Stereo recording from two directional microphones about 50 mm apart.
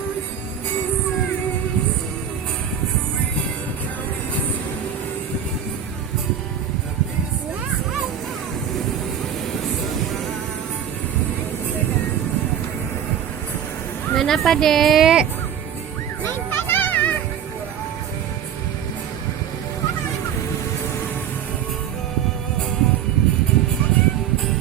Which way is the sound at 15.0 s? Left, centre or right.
Centre.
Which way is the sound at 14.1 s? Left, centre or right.
Centre.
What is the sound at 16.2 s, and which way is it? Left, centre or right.
Music, left.